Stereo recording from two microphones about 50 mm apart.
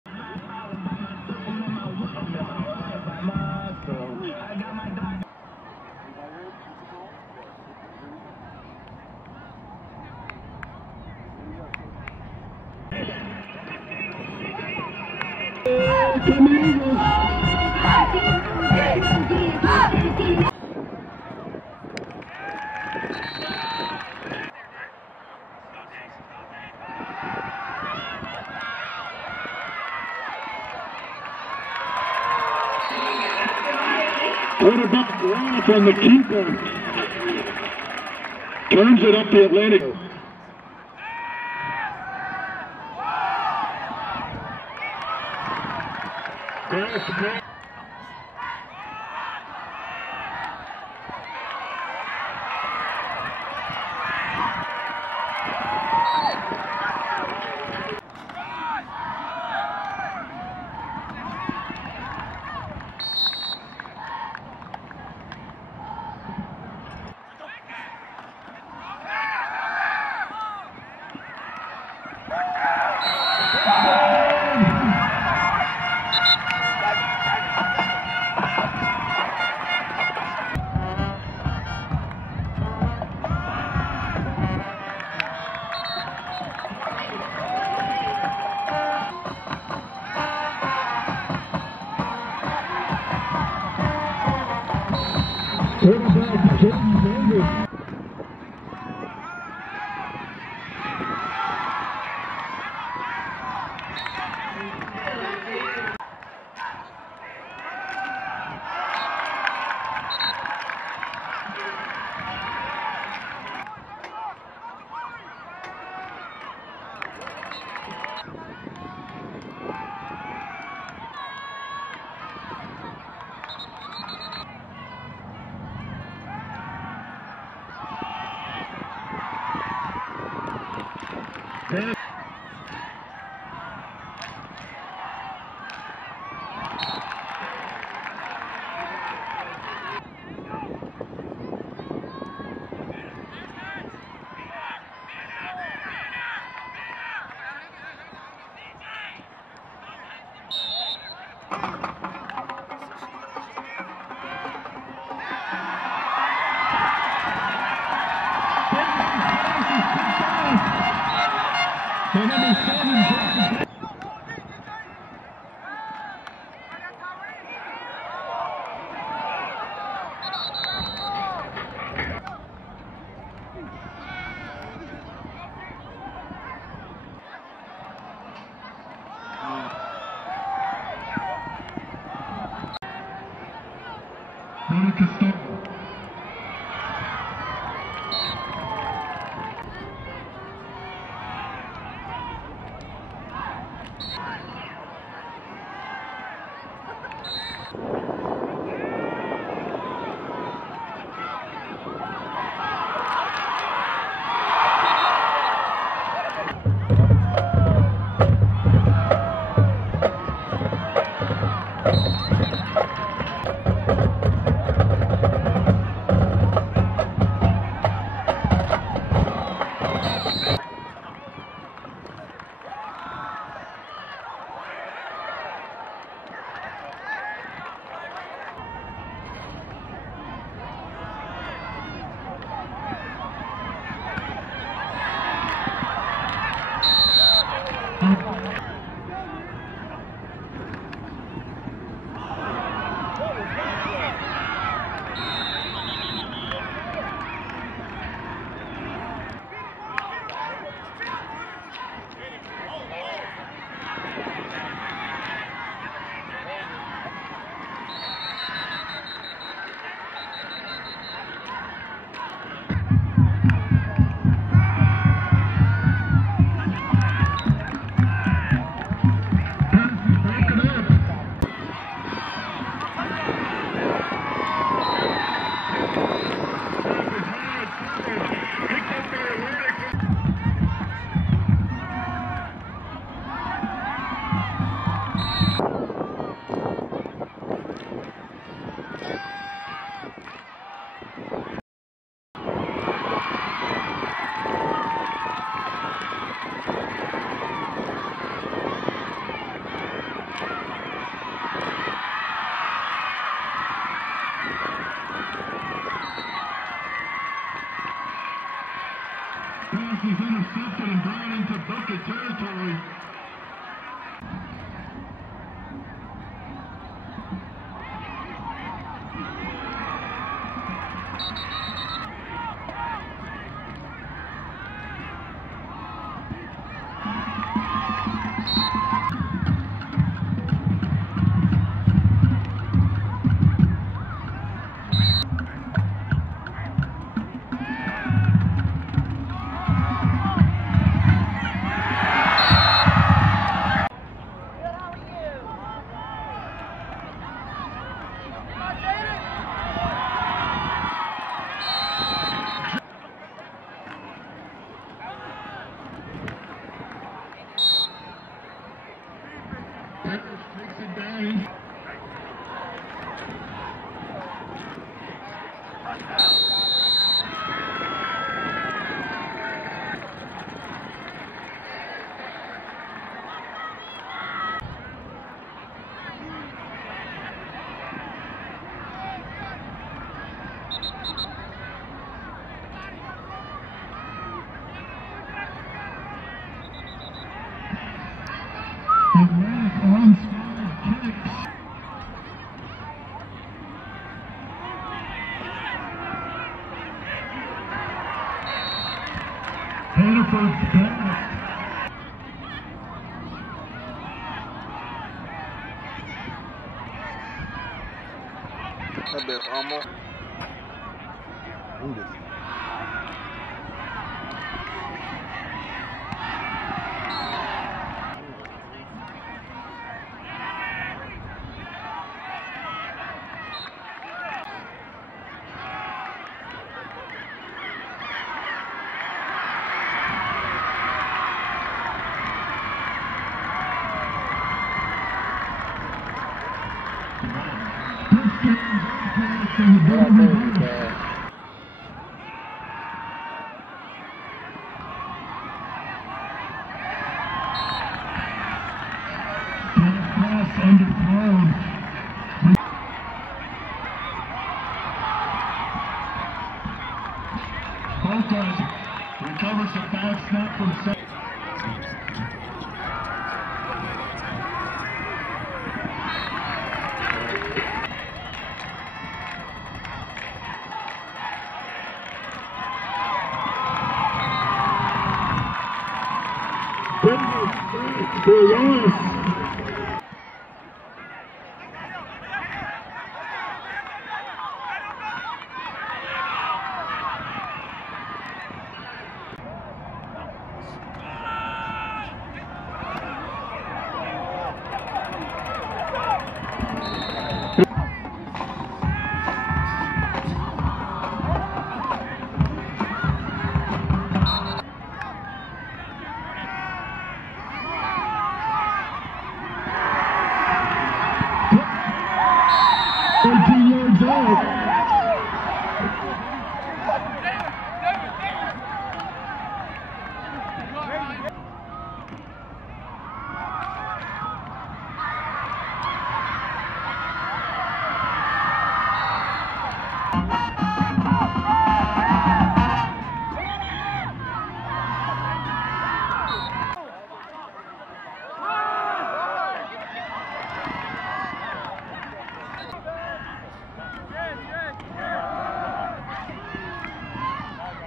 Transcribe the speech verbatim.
Quarterback Roth on the keeper. Turns it up the Atlantic. Quarterback James Anderson. Pass. Number seven, Monica Pass is intercepted and brought into Bucket territory. Takes it down. Atlantic on-side kicks. Hannaford's back. That bit's almost. Ooh, this. Underthrown. Hawkins recovers the bad snap from second. For loss. eighteen yards out.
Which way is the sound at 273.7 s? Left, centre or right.
Right.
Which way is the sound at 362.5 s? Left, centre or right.
Right.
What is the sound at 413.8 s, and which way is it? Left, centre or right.
Crowd, right.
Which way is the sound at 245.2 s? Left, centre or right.
Centre.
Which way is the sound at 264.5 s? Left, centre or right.
Right.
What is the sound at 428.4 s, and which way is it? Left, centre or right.
Crow, left.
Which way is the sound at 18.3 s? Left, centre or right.
Left.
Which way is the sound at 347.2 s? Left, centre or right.
Right.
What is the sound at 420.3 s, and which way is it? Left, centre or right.
Sheep, right.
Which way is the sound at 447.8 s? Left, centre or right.
Right.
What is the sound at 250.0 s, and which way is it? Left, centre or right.
Run, right.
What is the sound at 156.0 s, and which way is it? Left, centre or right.
Run, right.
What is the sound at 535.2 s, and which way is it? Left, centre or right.
Music, right.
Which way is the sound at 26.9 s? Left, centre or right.
Right.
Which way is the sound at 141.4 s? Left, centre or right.
Left.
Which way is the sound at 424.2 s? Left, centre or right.
Right.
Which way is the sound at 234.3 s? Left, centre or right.
Right.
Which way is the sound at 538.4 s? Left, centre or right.
Left.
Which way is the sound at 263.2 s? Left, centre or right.
Right.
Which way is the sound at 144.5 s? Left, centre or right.
Centre.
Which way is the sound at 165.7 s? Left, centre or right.
Left.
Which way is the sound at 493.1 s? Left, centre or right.
Left.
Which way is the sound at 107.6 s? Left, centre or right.
Left.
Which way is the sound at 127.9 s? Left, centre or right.
Right.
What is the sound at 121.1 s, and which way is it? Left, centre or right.
Run, left.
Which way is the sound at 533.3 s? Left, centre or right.
Right.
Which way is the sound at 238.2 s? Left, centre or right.
Right.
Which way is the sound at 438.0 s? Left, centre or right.
Right.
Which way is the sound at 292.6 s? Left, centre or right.
Right.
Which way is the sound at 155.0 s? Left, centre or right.
Centre.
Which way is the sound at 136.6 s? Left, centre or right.
Right.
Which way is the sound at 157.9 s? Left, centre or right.
Right.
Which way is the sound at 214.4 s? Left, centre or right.
Right.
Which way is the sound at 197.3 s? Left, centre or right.
Right.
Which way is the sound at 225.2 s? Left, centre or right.
Right.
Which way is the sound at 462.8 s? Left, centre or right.
Left.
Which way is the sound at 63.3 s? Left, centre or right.
Right.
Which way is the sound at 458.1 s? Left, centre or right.
Right.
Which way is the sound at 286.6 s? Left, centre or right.
Left.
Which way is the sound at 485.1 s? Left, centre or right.
Left.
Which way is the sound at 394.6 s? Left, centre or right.
Right.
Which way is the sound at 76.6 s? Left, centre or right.
Left.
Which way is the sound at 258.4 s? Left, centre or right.
Right.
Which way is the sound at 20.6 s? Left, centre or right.
Left.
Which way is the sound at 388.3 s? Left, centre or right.
Right.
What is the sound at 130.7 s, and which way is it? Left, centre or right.
Run, right.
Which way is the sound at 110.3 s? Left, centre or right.
Left.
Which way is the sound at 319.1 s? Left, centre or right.
Right.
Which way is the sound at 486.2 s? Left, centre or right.
Left.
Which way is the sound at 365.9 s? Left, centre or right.
Right.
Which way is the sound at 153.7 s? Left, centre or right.
Left.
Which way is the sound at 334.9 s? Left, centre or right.
Right.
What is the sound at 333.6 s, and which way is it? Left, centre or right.
Car alarm, right.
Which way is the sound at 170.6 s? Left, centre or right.
Left.